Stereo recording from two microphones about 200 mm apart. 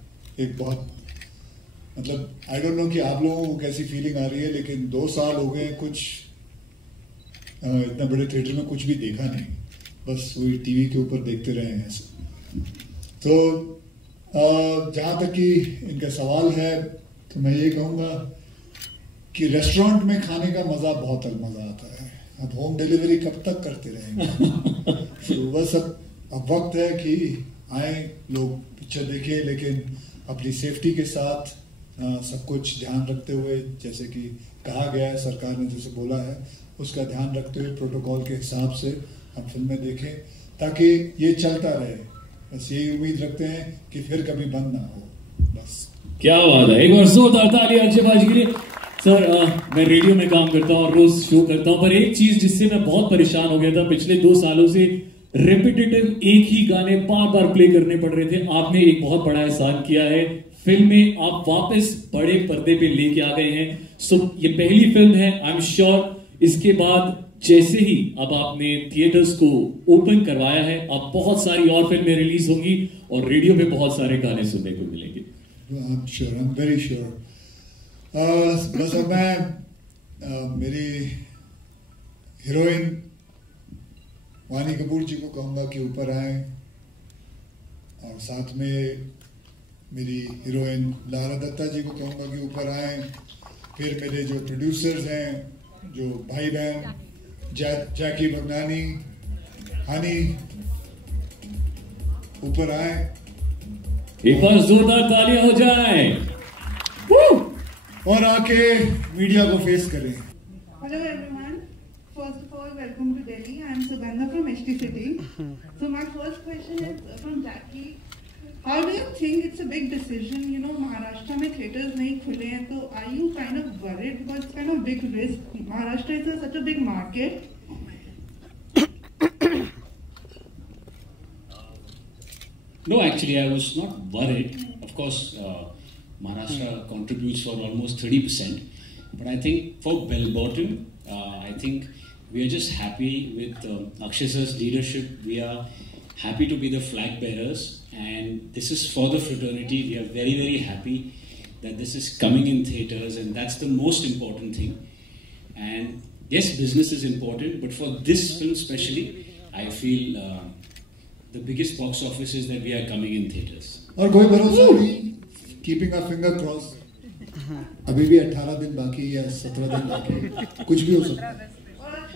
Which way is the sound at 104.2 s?
45° right (ahead or behind).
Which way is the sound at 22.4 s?
45° right (ahead or behind).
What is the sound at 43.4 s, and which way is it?
Speech, 45° right (ahead or behind).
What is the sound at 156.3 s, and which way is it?
A man's voice, 45° right (ahead or behind).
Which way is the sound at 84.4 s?
45° right (ahead or behind).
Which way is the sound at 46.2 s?
45° right (ahead or behind).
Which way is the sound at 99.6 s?
50° right (ahead or behind).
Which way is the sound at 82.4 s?
45° right (ahead or behind).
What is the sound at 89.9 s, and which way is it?
A man's voice, 45° right (ahead or behind).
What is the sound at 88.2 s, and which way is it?
A man's voice, 45° right (ahead or behind).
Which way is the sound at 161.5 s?
45° right (ahead or behind).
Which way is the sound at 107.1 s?
45° right (ahead or behind).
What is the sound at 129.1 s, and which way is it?
Throat clearing, 5° right (ahead or behind).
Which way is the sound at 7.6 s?
40° right (ahead or behind).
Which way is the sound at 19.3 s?
45° right (ahead or behind).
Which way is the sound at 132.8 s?
40° right (ahead or behind).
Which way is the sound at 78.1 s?
45° right (ahead or behind).